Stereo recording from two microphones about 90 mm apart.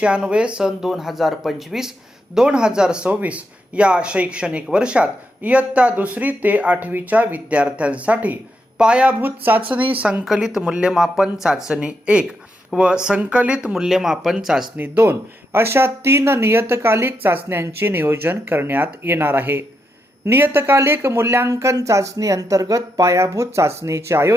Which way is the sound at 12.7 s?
10° right (ahead or behind).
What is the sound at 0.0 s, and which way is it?
Speech, 10° right (ahead or behind).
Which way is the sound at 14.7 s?
20° right (ahead or behind).